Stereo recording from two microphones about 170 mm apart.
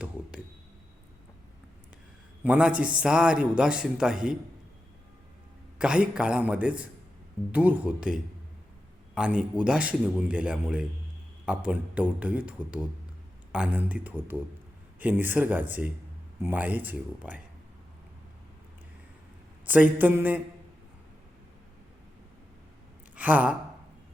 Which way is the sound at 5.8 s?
5° right (ahead or behind).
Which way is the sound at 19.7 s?
10° right (ahead or behind).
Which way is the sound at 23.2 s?
10° right (ahead or behind).